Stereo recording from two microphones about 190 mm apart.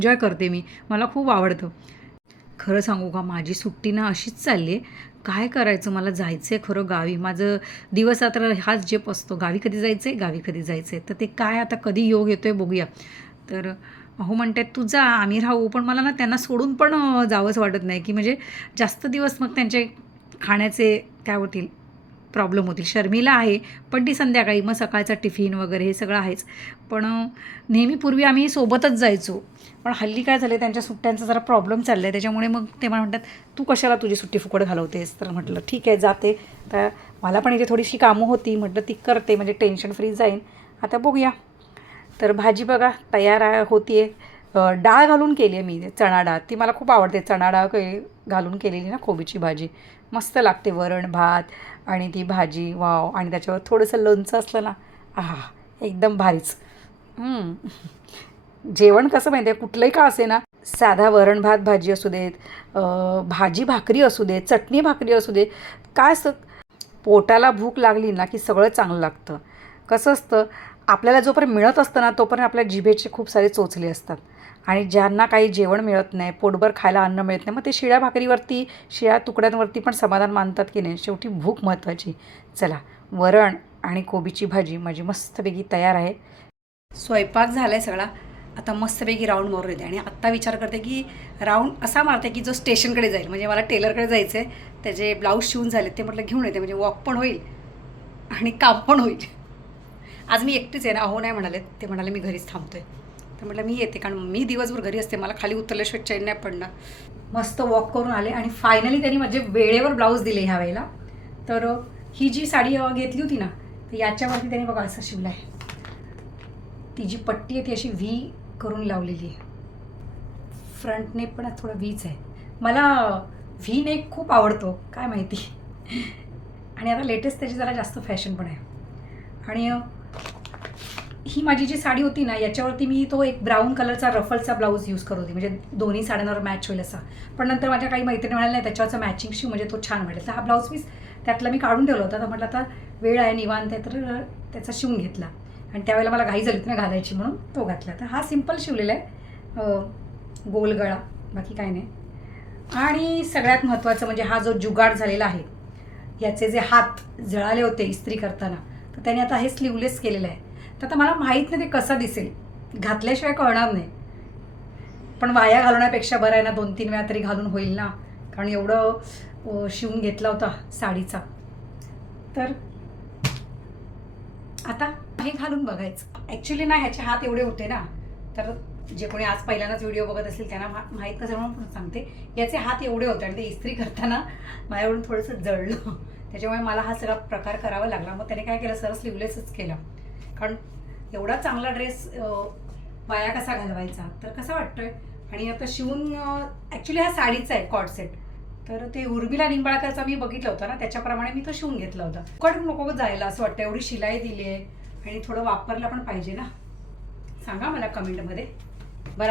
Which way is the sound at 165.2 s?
5° left (ahead or behind).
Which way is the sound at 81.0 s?
15° left (ahead or behind).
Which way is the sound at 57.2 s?
5° right (ahead or behind).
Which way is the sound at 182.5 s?
5° left (ahead or behind).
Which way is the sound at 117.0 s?
5° left (ahead or behind).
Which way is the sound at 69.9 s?
5° right (ahead or behind).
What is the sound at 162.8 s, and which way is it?
A woman's voice, centre (ahead or behind).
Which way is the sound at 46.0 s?
5° right (ahead or behind).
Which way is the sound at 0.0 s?
5° right (ahead or behind).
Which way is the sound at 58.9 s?
10° right (ahead or behind).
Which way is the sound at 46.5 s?
10° right (ahead or behind).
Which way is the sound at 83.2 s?
5° right (ahead or behind).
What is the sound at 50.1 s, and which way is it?
A woman's voice, 5° right (ahead or behind).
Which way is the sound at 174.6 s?
5° left (ahead or behind).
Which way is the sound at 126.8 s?
5° left (ahead or behind).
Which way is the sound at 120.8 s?
Centre (ahead or behind).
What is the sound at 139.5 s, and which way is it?
A woman's voice, 5° left (ahead or behind).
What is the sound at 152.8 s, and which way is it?
A woman's voice, centre (ahead or behind).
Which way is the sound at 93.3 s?
5° right (ahead or behind).